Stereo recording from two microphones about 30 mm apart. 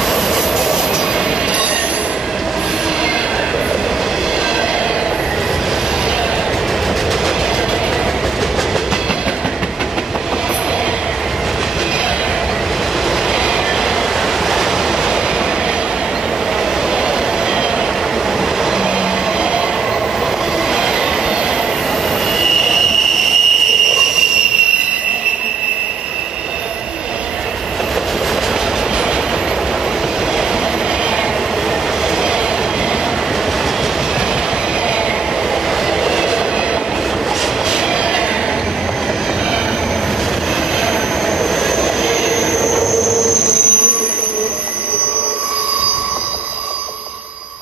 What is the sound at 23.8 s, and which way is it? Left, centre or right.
Train wheels squealing, centre.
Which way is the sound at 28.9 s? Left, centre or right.
Right.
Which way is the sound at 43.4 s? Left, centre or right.
Right.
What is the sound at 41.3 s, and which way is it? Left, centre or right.
Train, centre.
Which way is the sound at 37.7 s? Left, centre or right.
Right.